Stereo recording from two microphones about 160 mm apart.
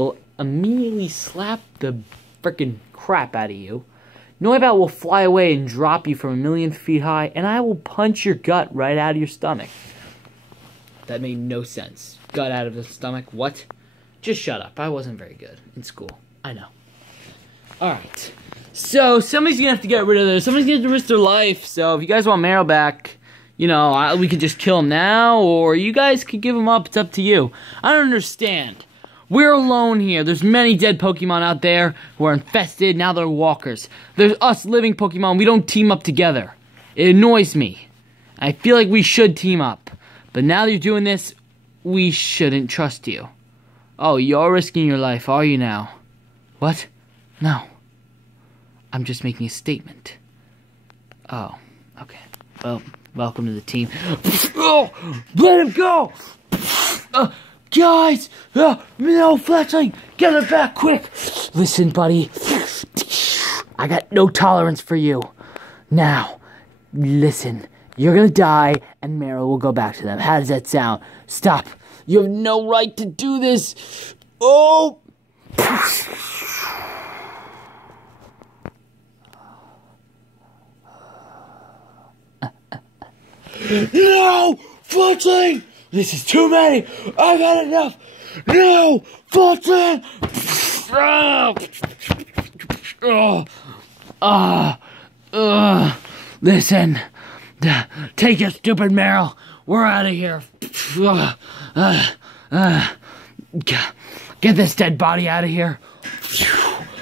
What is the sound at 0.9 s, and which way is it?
Speech, 25° right (ahead or behind).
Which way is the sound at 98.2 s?
15° right (ahead or behind).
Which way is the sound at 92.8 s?
80° right.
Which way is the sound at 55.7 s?
5° right (ahead or behind).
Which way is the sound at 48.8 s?
Centre (ahead or behind).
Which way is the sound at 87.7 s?
35° right (ahead or behind).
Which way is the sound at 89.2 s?
25° right (ahead or behind).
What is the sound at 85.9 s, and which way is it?
A man's voice, 55° right (ahead or behind).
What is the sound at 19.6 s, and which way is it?
Speech, 25° right (ahead or behind).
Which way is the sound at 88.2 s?
70° right (ahead or behind).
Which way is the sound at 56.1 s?
30° right (ahead or behind).